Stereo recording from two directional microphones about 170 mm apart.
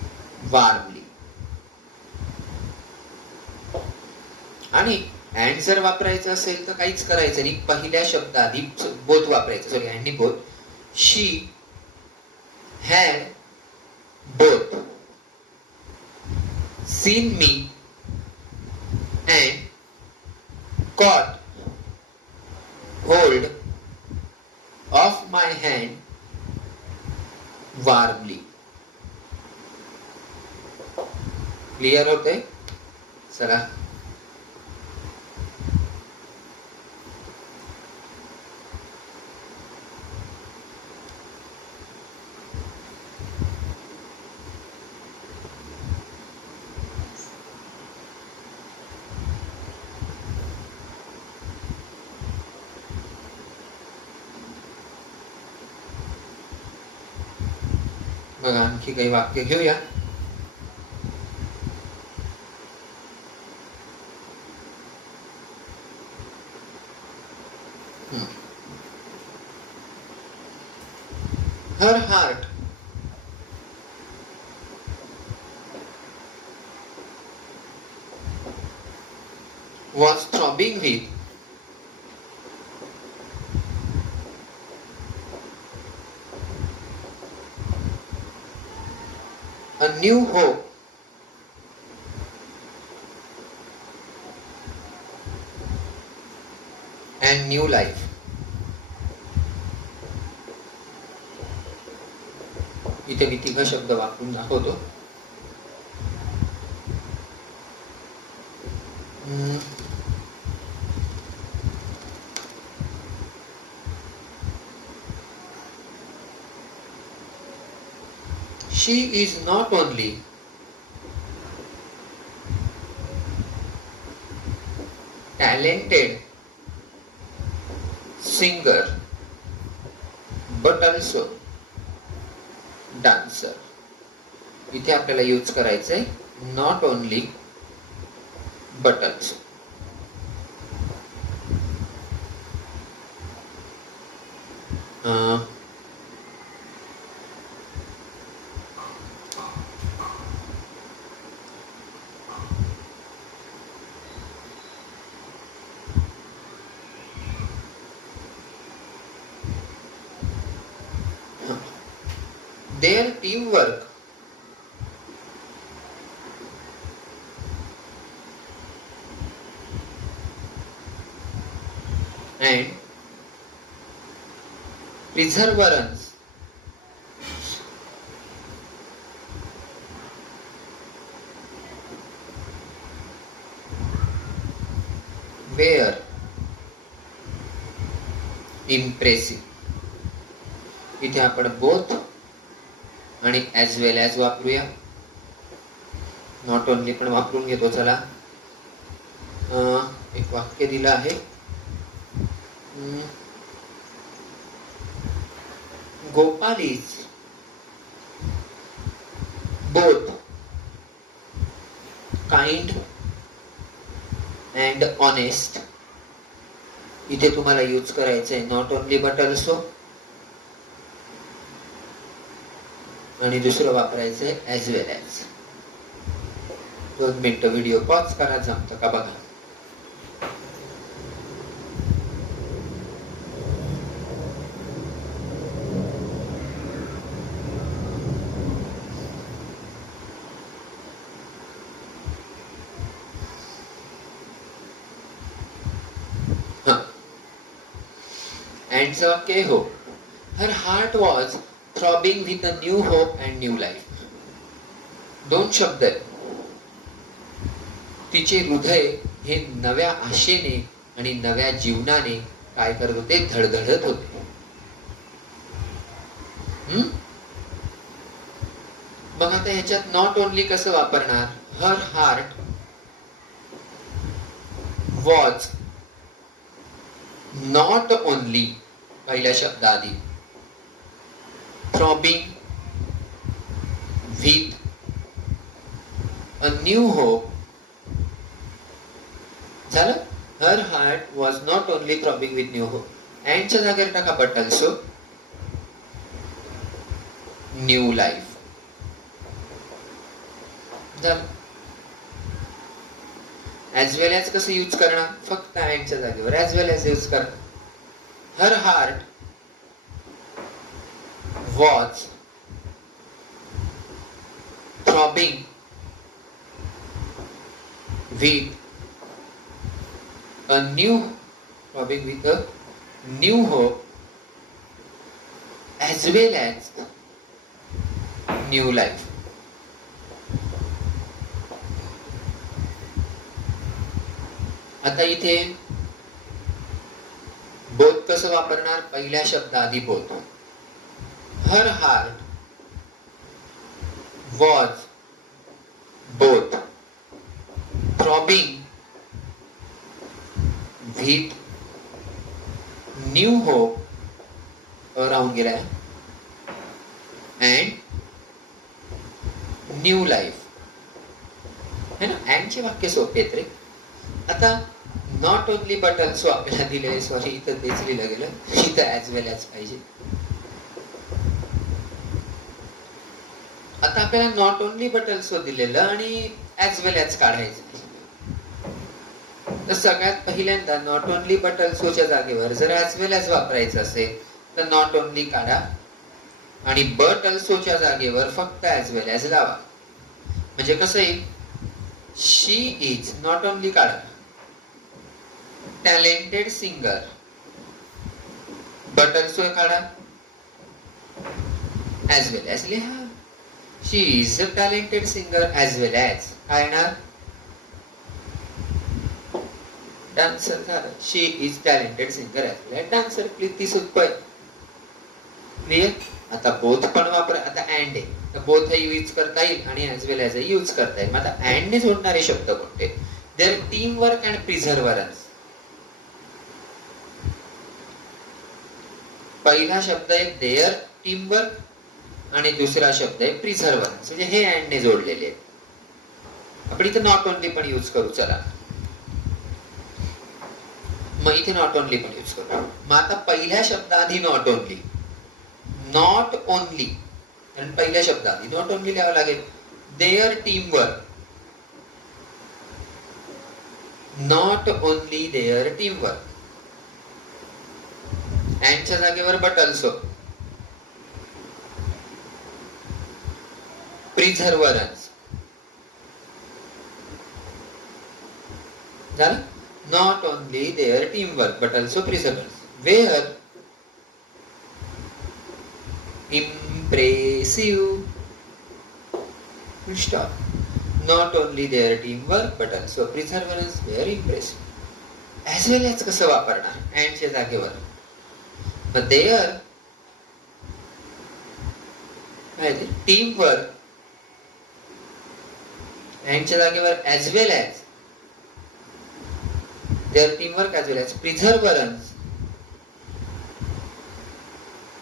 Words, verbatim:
वारली. आणि अँड जर वापरायचं असेल तर काहीच करायचं नाही, पहिल्या शब्दाआधी बोथ वापरायचं. सॉरी अँड नी both. She had both scene me and caught hold of my hand warmly. Clear होते? चला बघा आणखी काही वाक्य घेऊया. Her heart was throbbing with a new hope and new life. इथे मी तिघ शब्द वापरून दाखवतो. She is not only talented singer but also dancer. इथे आपल्याला यूज करायचंय not only but also. uh, Their teamwork and perseverance were impressive. इथे आपण both आणि as well as वापरूया. नॉट ओनली पण वापरून घेतो. चला एक वाक्य दिलं आहे. Gopal is both kind and honest. इथे तुम्हाला यूज करायचं आहे नॉट ओनली बट ऑल्सो. आणि दुसरं वापरायचं आहे ॲज वेल ॲज. दोन मिनिटं व्हिडिओ पॉज करा, जमतं का बघा. अँडचं वाक्य हो. Her heart was throbbing with a new hope and new life. दोन शब्द आहेत. तिचे हृदय हे नव्या आशेने आणि नव्या जीवनाने काय करत होते? धडधडत होते. मग आता ह्याच्यात नॉट ओनली कसं वापरणार? Her heart was not only पहिल्या शब्दाआधी throbbing with a new hope. झालं? Her heart was not only throbbing with new hope. And च्या जागेवर टाका but also new life. झालं? As well as कसं यूज करणार? फक्त and च्या जागेवर as well as यूज करणार. Her heart was throbbing with a new throbbing with a new hope as well as new life. आता इथे बोथ कसं वापरणार? पहिल्या शब्दाआधी both. Her heart was both throbbing with new hope around gira and new life. है ना? and चे वाक्य सोपे आहेत रे. आता नॉट ओनली बट ऑल्सो आपल्याला दिले. सॉरी इथं तेच लिहिलं गेलं, इथं ऍज वेल ऍज पाहिजे. आता आपल्याला नॉट ओनली बट ऑल्सो दिलेलं आणि ऍज वेल ऍज काढायचं. तर सगळ्यात पहिल्यांदा नॉट ओनली बट ऑल्सोच्या जागेवर जर ऍज वेल ऍज वापरायचं असेल तर नॉट ओनली काढा आणि बट ऑल्सोच्या जागेवर फक्त ऍज वेल ऍज लावा. म्हणजे कसं येईल? शी इज नॉट ओनली काढा टॅलेंटेड सिंगर, बट ऑल्सो काढा ऍज वेल ऍज लिहा. She is a talented singer as well as काय ना dancer झालं. She is talented singer as well as dancer. Please ती सोपं आहे. क्लिअर? आता बोथ पण वापरा. आता and आहे तर बोथ हे यूज करता येईल आणि as well as हे यूज करता येईल. आता and ने जोडणारे शब्द कोणते? Their teamwork and perseverance. पहिला शब्द आहे their teamwork आणि दुसरा शब्द आहे प्रिझर्वन्स. म्हणजे हे अँड ने जोडलेले आहे. आपण इथे नॉट ओनली पण यूज करू. चला मग इथे नॉट ओनली पण यूज करू. मग आता पहिल्या शब्दाआधी नॉट ओनली नॉट ओनली आणि पहिल्या शब्दाआधी नॉट ओनली लिहावं लागेल. There team work not only there team work. अँडच्या जागेवर बट ऑल्सो प्रिझर्वरन्स. झालं? Not only there team work but also प्रिझर्वरन्स. Wear impressive stop. Not only there team work but also प्रिझर्वरन्स wear impressive. As well as कसं वापरणार? अँडच्या जागेवर there team work अँडच्या जागेवर as well as there team work as well as प्रिझर्वरन्स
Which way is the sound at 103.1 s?
50° right (ahead or behind).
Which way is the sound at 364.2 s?
50° right (ahead or behind).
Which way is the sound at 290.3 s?
50° right (ahead or behind).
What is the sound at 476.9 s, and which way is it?
Music, 50° right (ahead or behind).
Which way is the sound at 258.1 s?
50° right (ahead or behind).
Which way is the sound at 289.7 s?
50° right (ahead or behind).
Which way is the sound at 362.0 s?
50° right (ahead or behind).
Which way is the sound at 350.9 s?
50° right (ahead or behind).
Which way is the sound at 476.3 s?
50° right (ahead or behind).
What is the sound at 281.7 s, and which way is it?
Speech, 50° right (ahead or behind).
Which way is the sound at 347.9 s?
50° right (ahead or behind).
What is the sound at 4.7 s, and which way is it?
Speech, 50° right (ahead or behind).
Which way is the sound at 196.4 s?
50° right (ahead or behind).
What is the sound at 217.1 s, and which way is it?
Speech, 50° right (ahead or behind).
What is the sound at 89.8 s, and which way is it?
A man's voice, 50° right (ahead or behind).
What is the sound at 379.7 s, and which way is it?
Speech, 50° right (ahead or behind).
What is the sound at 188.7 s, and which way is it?
Speech, 50° right (ahead or behind).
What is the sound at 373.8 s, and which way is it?
Speech, 50° right (ahead or behind).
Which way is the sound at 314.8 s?
50° right (ahead or behind).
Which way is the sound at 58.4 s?
50° right (ahead or behind).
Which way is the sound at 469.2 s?
50° right (ahead or behind).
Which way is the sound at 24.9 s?
50° right (ahead or behind).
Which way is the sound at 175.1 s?
50° right (ahead or behind).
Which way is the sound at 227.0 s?
50° right (ahead or behind).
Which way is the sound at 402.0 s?
50° right (ahead or behind).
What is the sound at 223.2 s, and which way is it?
Speech, 50° right (ahead or behind).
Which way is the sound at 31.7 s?
50° right (ahead or behind).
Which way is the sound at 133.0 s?
50° right (ahead or behind).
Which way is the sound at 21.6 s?
50° right (ahead or behind).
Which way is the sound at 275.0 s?
50° right (ahead or behind).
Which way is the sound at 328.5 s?
50° right (ahead or behind).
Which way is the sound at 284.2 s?
50° right (ahead or behind).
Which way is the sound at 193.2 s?
50° right (ahead or behind).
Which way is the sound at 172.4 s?
50° right (ahead or behind).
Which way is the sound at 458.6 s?
50° right (ahead or behind).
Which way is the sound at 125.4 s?
50° right (ahead or behind).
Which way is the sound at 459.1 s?
50° right (ahead or behind).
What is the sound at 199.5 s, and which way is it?
Speech, 50° right (ahead or behind).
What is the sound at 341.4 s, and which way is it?
Speech, 50° right (ahead or behind).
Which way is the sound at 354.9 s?
50° right (ahead or behind).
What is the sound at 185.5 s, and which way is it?
Speech, 50° right (ahead or behind).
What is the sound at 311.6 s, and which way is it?
Speech, 50° right (ahead or behind).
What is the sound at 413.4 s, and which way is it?
A man's voice, 50° right (ahead or behind).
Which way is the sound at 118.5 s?
50° right (ahead or behind).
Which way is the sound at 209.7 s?
50° right (ahead or behind).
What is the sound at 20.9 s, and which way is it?
Speech, 50° right (ahead or behind).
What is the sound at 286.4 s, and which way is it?
Speech, 50° right (ahead or behind).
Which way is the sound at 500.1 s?
50° right (ahead or behind).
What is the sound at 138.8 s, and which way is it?
Speech, 50° right (ahead or behind).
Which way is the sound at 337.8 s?
50° right (ahead or behind).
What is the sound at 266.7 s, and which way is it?
A man's voice, 50° right (ahead or behind).